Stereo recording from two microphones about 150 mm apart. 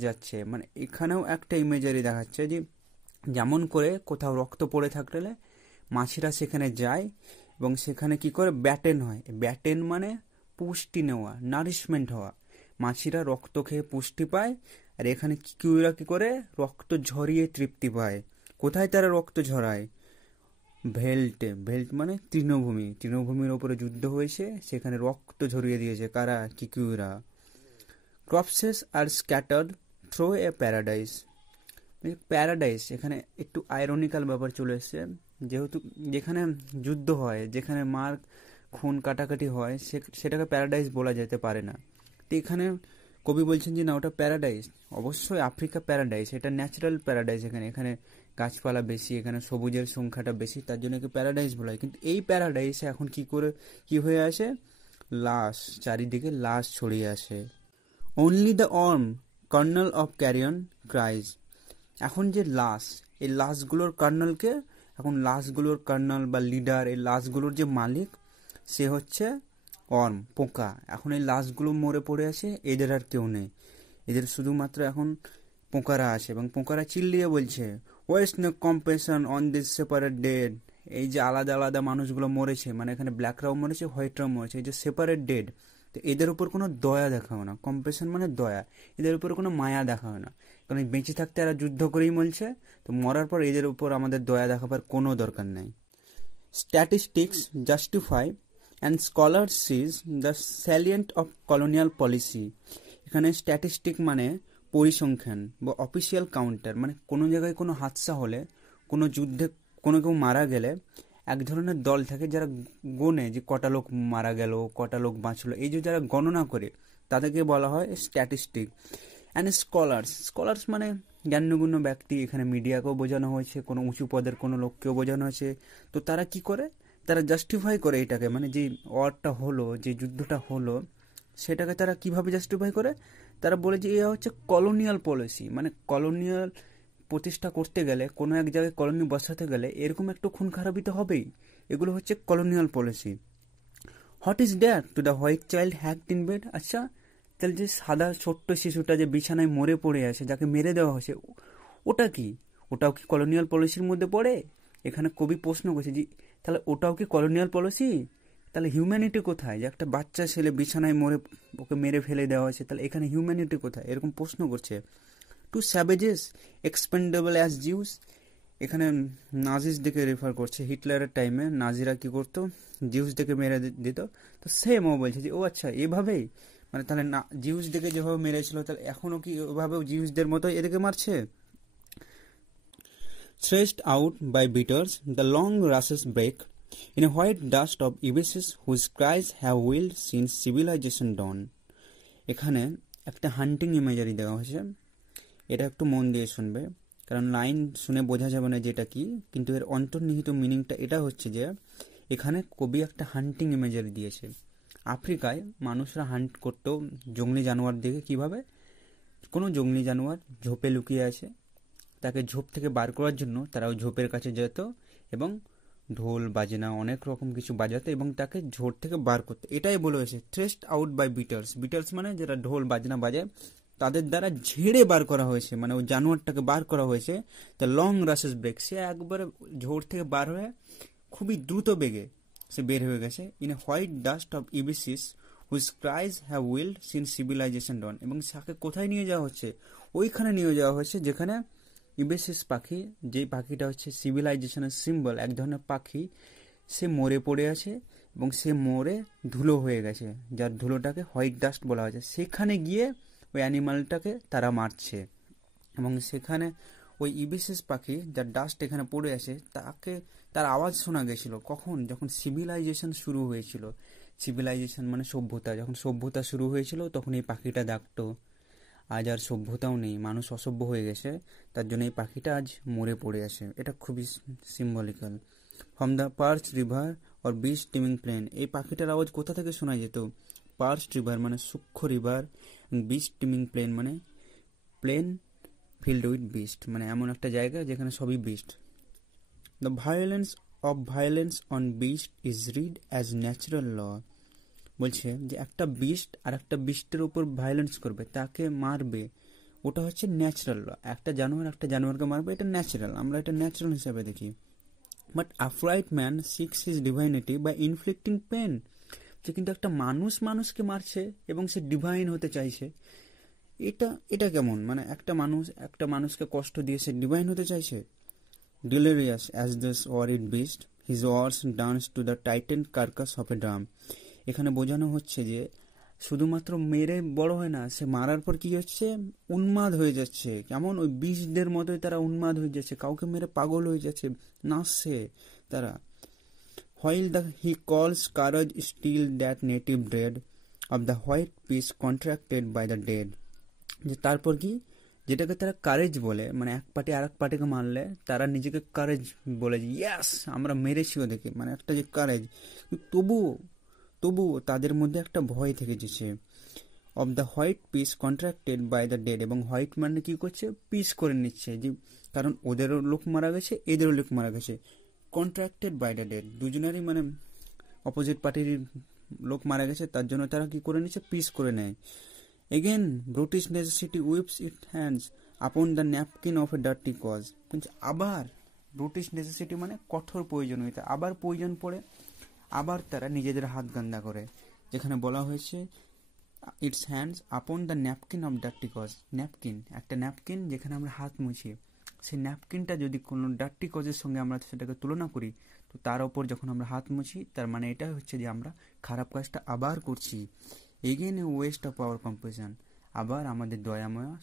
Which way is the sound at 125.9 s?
25° right (ahead or behind).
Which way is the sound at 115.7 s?
15° right (ahead or behind).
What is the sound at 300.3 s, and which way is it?
Speech, 25° right (ahead or behind).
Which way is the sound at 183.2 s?
40° right (ahead or behind).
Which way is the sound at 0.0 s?
20° right (ahead or behind).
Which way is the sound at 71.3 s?
20° right (ahead or behind).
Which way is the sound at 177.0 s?
25° right (ahead or behind).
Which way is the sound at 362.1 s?
30° right (ahead or behind).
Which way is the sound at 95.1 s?
20° right (ahead or behind).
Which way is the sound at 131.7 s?
25° right (ahead or behind).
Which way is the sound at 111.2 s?
20° right (ahead or behind).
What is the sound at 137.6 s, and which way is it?
Speech, 10° right (ahead or behind).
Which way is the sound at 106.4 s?
15° right (ahead or behind).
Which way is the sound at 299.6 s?
35° right (ahead or behind).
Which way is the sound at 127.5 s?
Centre (ahead or behind).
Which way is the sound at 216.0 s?
5° right (ahead or behind).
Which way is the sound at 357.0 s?
30° right (ahead or behind).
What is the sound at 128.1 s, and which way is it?
Speech, 25° right (ahead or behind).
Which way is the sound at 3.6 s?
25° right (ahead or behind).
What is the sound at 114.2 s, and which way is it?
Speech, 20° right (ahead or behind).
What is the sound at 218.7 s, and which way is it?
Speech, 20° right (ahead or behind).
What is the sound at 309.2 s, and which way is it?
Speech, 15° right (ahead or behind).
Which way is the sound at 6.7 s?
25° right (ahead or behind).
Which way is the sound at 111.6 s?
Centre (ahead or behind).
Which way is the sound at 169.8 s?
20° right (ahead or behind).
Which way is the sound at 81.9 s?
10° right (ahead or behind).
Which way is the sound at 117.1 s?
35° right (ahead or behind).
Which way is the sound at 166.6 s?
20° right (ahead or behind).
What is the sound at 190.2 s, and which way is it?
Speech, 35° right (ahead or behind).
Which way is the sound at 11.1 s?
5° right (ahead or behind).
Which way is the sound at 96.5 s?
40° right (ahead or behind).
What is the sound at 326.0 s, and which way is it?
Speech, 15° right (ahead or behind).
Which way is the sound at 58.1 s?
40° right (ahead or behind).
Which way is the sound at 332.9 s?
25° right (ahead or behind).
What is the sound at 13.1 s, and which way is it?
Speech, 10° right (ahead or behind).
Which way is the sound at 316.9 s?
30° right (ahead or behind).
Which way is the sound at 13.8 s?
20° right (ahead or behind).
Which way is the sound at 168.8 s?
5° right (ahead or behind).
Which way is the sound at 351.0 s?
25° right (ahead or behind).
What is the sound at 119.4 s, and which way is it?
Speech, 30° right (ahead or behind).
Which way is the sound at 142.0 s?
20° right (ahead or behind).